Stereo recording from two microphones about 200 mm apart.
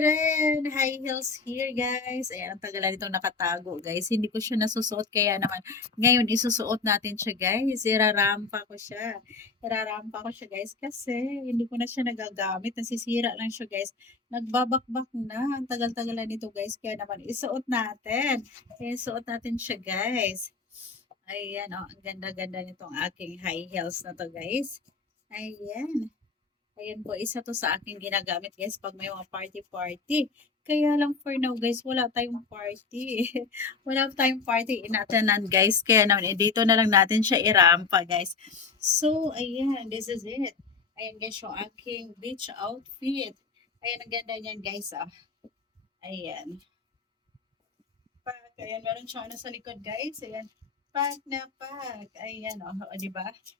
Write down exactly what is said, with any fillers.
Then, high heels here, guys. Ayan, ang tagalan itong nakatago, guys. Hindi ko siya nasusuot, kaya naman ngayon isusuot natin siya, guys. Irarampa ko siya. Irarampa ko siya, guys, kasi hindi ko na siya nagagamit. Nasisira lang siya, guys. Nagbabakbak na. Ang tagal-tagalan nito, guys. Kaya naman isuot natin. Kaya isuot natin siya, guys. Ayan, oh, ang ganda-ganda nitong aking high heels na to, guys. Ayan. Ayan po, isa to sa aking ginagamit, guys, pag may mga party-party. Kaya lang for now, guys, wala tayong party. Wala tayong party inatanan, guys. Kaya naman, eh, dito na lang natin siya irampa, guys. So, ayan, this is it. Ayan, guys, yung aking beach outfit. Ayan, ang ganda niyan, guys, ah. Ayan. Pack. Ayan, meron siya ano sa likod, guys. Ayan. Pack na pack. Ayan, oh, oh diba?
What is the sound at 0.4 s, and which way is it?
Speech, 10° right (ahead or behind).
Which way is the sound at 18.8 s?
5° right (ahead or behind).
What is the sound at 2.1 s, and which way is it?
Speech, 15° right (ahead or behind).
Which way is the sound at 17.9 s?
10° right (ahead or behind).